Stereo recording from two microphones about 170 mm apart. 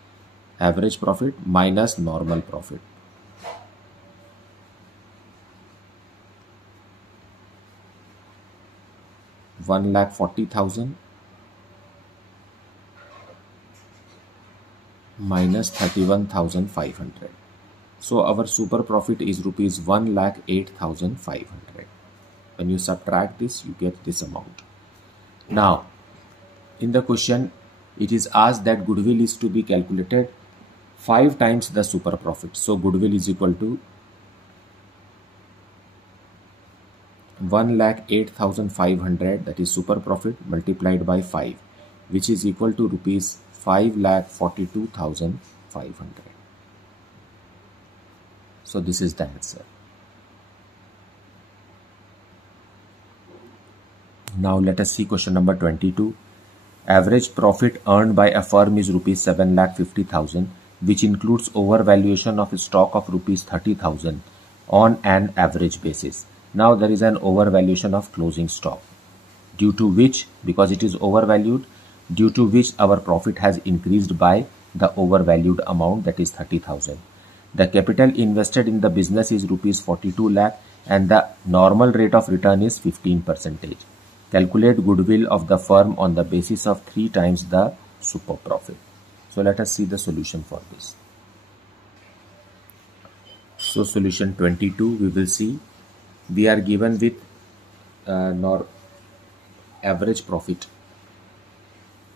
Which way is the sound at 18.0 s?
30° right (ahead or behind).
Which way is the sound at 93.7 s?
25° right (ahead or behind).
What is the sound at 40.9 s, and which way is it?
Speech, 25° right (ahead or behind).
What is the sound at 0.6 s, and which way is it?
Speech, 25° right (ahead or behind).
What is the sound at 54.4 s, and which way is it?
Speech, 15° right (ahead or behind).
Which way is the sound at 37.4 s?
30° right (ahead or behind).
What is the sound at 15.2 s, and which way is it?
Speech, 30° right (ahead or behind).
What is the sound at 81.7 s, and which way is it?
Speech, 10° right (ahead or behind).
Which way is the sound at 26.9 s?
20° right (ahead or behind).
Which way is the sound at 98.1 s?
35° right (ahead or behind).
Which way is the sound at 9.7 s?
25° right (ahead or behind).